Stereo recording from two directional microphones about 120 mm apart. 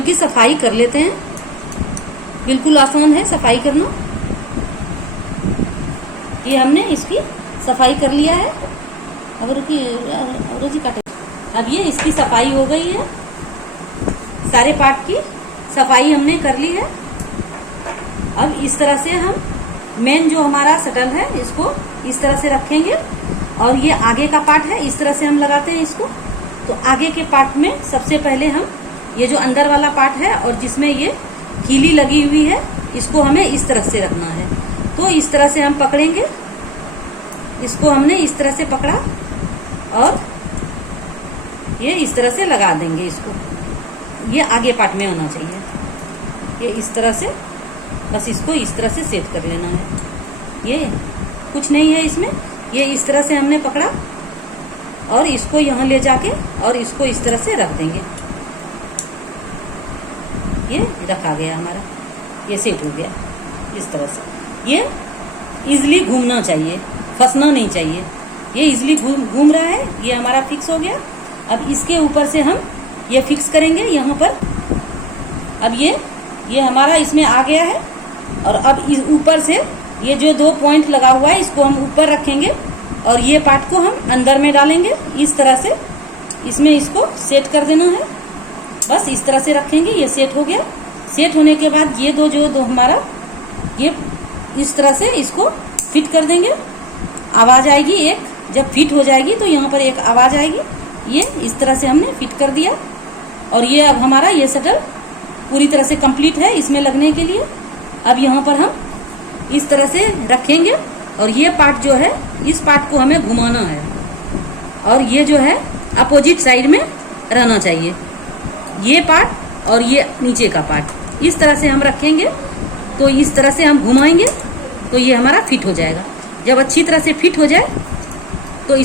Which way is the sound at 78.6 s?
90° left.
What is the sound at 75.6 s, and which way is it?
A woman's voice, 90° left.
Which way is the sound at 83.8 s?
90° left.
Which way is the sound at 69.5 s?
80° left.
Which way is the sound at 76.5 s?
65° left (ahead or behind).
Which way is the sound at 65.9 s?
65° left (ahead or behind).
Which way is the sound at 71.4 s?
85° left.